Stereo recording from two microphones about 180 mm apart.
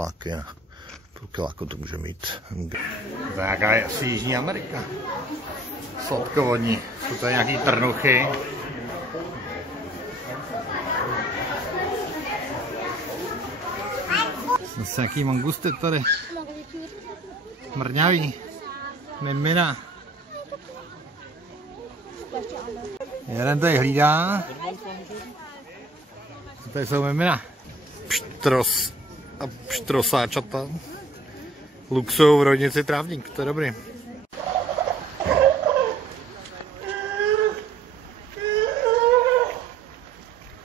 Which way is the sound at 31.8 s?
Centre (ahead or behind).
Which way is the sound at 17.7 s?
35° right (ahead or behind).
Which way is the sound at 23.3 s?
10° right (ahead or behind).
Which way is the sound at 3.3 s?
15° right (ahead or behind).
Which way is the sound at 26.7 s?
10° right (ahead or behind).